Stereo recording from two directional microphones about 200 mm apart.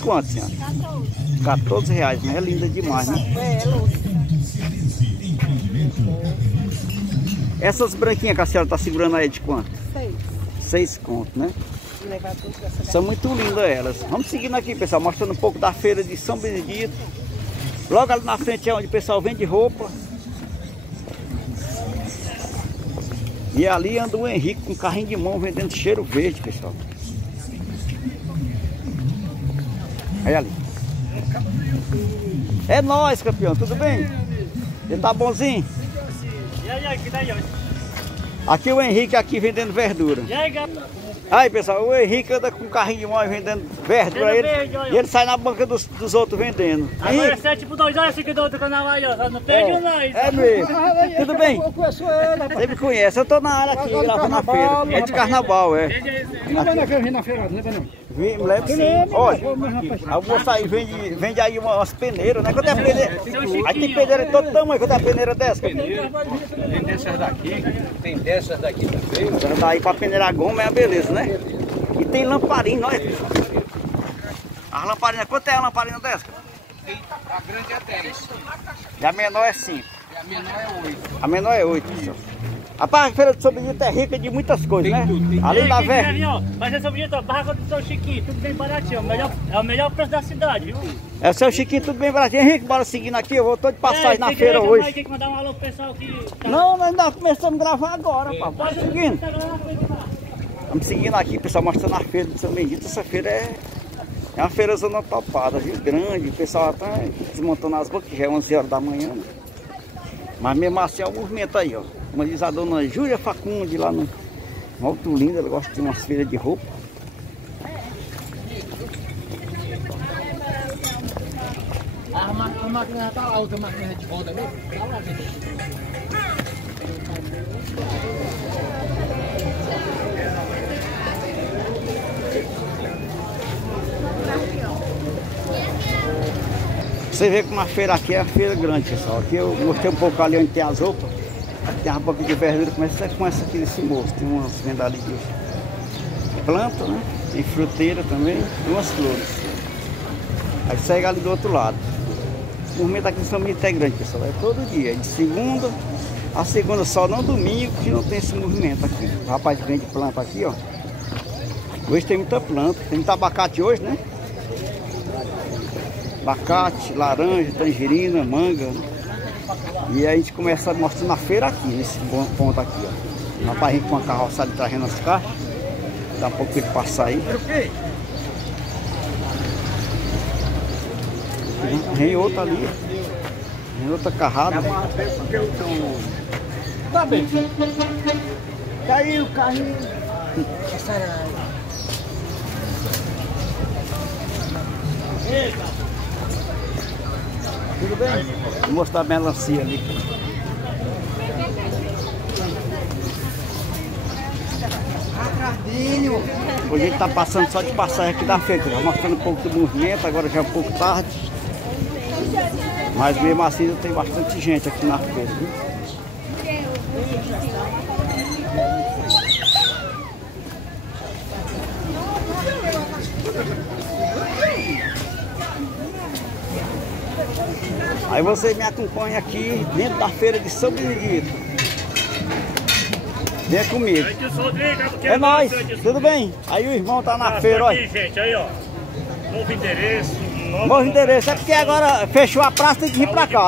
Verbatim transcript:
Quanto, senhora? quatorze. quatorze reais, né? É linda demais, né? É, é louco. Essas branquinhas que a senhora tá segurando aí de quanto? Seis. Seis contos, né? São muito lindas elas. Vamos seguindo aqui, pessoal, mostrando um pouco da feira de São Benedito. Logo ali na frente é onde o pessoal vende roupa. E ali anda o Henrique com um carrinho de mão vendendo cheiro verde, pessoal. Aí ali. É nóis, campeão, tudo bem? Ele tá bonzinho? Aqui o Henrique aqui vendendo verdura. Aí, pessoal, o Henrique anda com um carrinho de mão vendendo verdura. Ele, e ele sai na banca dos, dos outros vendendo. Agora é sete por dois, olha seguidor do canal aí, ó. Não perde um nós. É mesmo. Tudo bem? Eu conheço ele, rapaz. Você me conhece, eu tô na área aqui, lá na feira. É de carnaval, é. Não vai vir na feira, não vai não. Vim, me leva sim. Olha, a moça aí vende, vende aí umas peneiras, né? Quando é peneira, aí tem peneira de todo tamanho, quando é peneira dessa. Peneira, tem dessas daqui, tem dessas daqui também. Essa daí pra peneirar a goma é a beleza, né? E tem lamparina, olha. As lamparinas, quanto é a lamparina dessa? A grande é dez. E a menor é cinco. E a menor é oito. A menor é oito, pessoal. Rapaz, a feira de São Benedito é rica de muitas coisas, tem né? Tudo, tem além da velha. Mas é São Benedito, a barraca do seu Chiquinho, tudo bem baratinho. É o melhor, é o melhor preço da cidade, viu? É o seu Chiquinho, tudo bem baratinho. Henrique, bora seguindo aqui, eu vou todo de passagem é, na feira que hoje. Tem que mandar um alô pro pessoal que tá... Não, nós ainda começamos a gravar agora, é. Pá. Bora seguindo. Vamos seguindo aqui, pessoal, mostrando a feira de São Benedito. Essa feira é, é uma feira zona topada, viu? Grande. O pessoal tá desmontando as bancas, que já é onze horas da manhã, né? Mas mesmo assim é o movimento aí, ó. Como diz a dona Júlia Facunde lá no Alto Lindo, ela gosta de umas feiras de roupa. A máquina já tá lá, outra máquina de roda mesmo? Tá lá dentro. Você vê como a feira aqui é a feira grande, pessoal. Aqui eu mostrei um pouco ali onde tem as roupas. Aqui tem uma banca de verdura, começa com essa aqui desse moço. Tem umas vendas ali de planta, né? Tem fruteira também, tem umas flores. Aí segue ali do outro lado. O movimento aqui em São Benedito é grande, pessoal. É todo dia, de segunda a segunda, só não domingo que não tem esse movimento aqui. O rapaz vende planta aqui, ó. Hoje tem muita planta, tem muito abacate hoje, né? Abacate, laranja, tangerina, manga, né? E aí a gente começa mostrando a feira aqui, nesse ponto aqui, ó. O rapaz com a carroça ali trazendo as caixas. Dá um pouco para ele passar aí. Tem outra ali. Tem outra carrada. Tá bem. Caiu o carrinho. Tudo bem? Vou mostrar a melancia ali. Hoje a gente tá passando só de passagem aqui da feira, mostrando um pouco do movimento, agora já é um pouco tarde. Mas mesmo assim tem bastante gente aqui na feira, viu? Aí você me acompanha aqui dentro da feira de São Benedito. Vem comigo. É nóis, tudo bem? Aí o irmão tá na feira, olha. Gente, aí ó, novo endereço. Novo endereço, é porque agora fechou a praça e tem que ir pra cá.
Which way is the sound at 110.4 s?
5° right (ahead or behind).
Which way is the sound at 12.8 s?
25° left (ahead or behind).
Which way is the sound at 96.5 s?
15° left (ahead or behind).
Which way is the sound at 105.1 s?
15° right (ahead or behind).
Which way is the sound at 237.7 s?
5° right (ahead or behind).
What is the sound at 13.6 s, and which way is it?
Speech, 5° left (ahead or behind).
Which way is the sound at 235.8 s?
20° left (ahead or behind).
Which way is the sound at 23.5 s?
Centre (ahead or behind).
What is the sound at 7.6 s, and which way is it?
Speech, 10° left (ahead or behind).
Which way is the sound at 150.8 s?
5° left (ahead or behind).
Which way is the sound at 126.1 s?
55° right (ahead or behind).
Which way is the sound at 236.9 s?
15° left (ahead or behind).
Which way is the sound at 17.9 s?
Centre (ahead or behind).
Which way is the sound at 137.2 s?
Centre (ahead or behind).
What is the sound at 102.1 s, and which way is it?
Speech, 10° left (ahead or behind).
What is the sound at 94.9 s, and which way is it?
A man's voice, 45° left (ahead or behind).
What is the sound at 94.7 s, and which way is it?
Speech, 10° left (ahead or behind).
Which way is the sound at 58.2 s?
10° left (ahead or behind).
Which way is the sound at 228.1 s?
10° left (ahead or behind).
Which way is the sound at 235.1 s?
5° left (ahead or behind).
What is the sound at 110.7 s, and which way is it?
Speech, 5° right (ahead or behind).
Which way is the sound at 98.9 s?
10° left (ahead or behind).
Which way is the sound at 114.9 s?
10° left (ahead or behind).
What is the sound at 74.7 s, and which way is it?
Speech, centre (ahead or behind).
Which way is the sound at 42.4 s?
5° right (ahead or behind).